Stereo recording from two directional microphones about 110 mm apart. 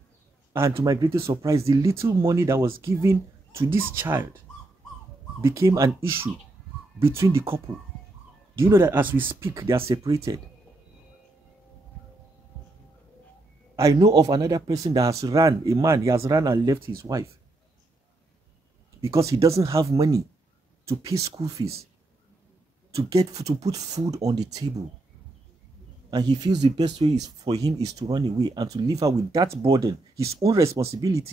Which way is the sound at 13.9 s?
35° right (ahead or behind).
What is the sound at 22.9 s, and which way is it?
Speech, 30° right (ahead or behind).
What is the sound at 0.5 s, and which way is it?
Speech, 25° right (ahead or behind).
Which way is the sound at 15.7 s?
30° right (ahead or behind).